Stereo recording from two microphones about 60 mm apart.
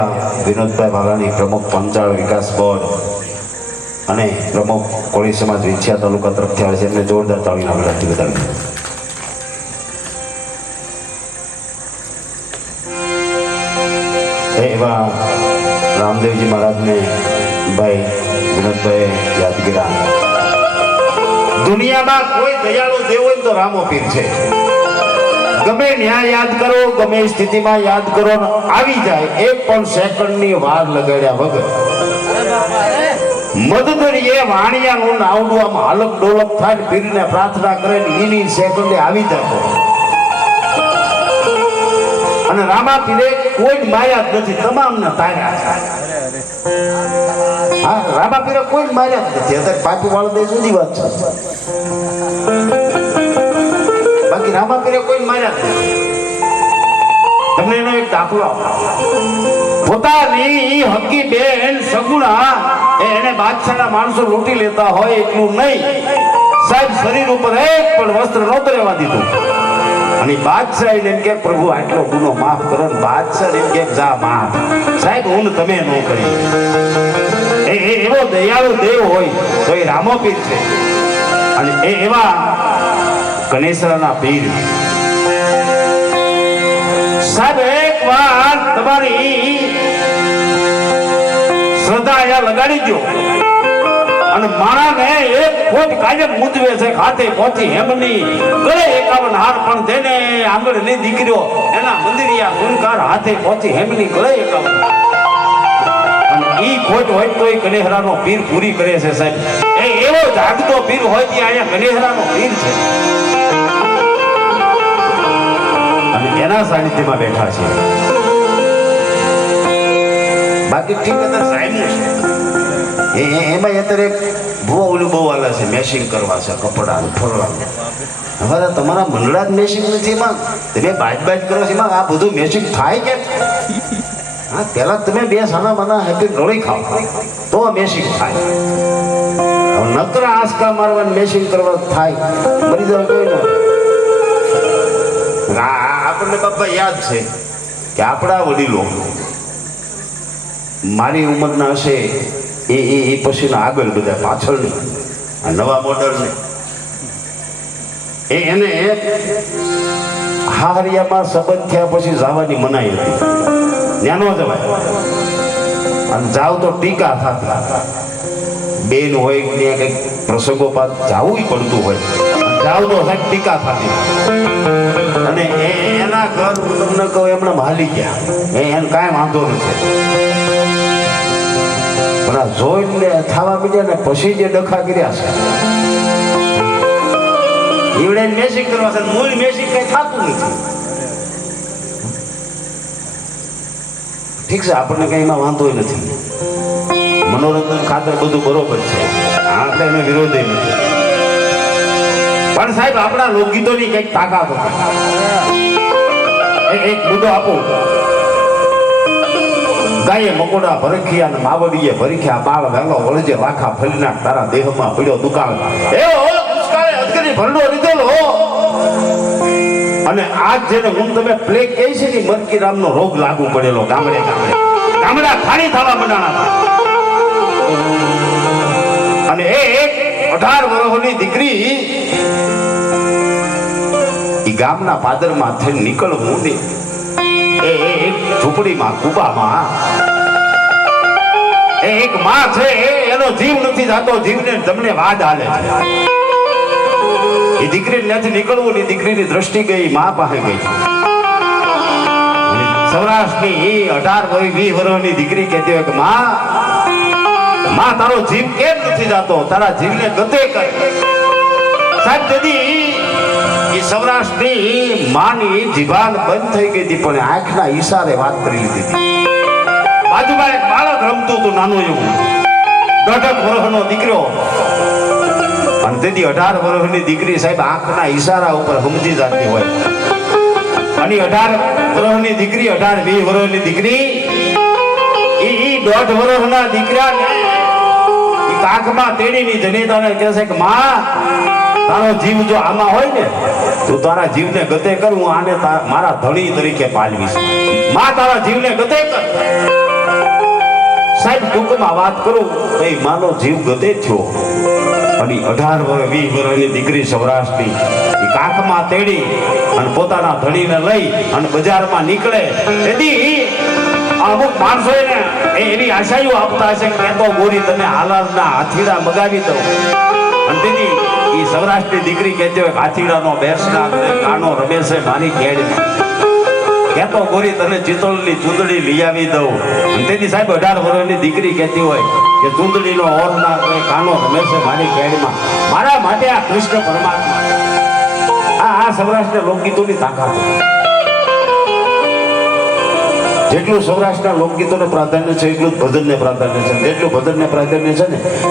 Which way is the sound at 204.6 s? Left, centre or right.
Centre.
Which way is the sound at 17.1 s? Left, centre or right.
Right.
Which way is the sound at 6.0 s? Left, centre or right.
Centre.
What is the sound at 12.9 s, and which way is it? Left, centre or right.
Music, right.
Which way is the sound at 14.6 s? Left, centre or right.
Right.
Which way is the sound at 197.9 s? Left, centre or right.
Right.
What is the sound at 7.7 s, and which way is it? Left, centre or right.
A man's voice, centre.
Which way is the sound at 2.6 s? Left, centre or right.
Right.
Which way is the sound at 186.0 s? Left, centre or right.
Centre.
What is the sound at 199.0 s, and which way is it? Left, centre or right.
Speech, centre.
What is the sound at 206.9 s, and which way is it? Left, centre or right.
A man's voice, right.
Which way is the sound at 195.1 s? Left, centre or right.
Centre.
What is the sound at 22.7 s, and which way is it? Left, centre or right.
A man's voice, centre.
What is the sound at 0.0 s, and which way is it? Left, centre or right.
A man's voice, centre.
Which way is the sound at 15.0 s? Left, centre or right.
Right.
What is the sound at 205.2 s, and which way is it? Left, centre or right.
Music, centre.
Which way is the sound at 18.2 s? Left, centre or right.
Right.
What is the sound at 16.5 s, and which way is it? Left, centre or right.
Speech, right.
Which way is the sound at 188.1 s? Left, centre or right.
Right.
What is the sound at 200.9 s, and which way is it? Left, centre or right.
Music, centre.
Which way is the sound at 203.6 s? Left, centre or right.
Right.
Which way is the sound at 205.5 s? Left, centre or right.
Right.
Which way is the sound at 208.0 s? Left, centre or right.
Right.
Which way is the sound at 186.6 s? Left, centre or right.
Right.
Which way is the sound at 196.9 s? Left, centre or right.
Right.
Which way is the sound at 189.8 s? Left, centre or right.
Centre.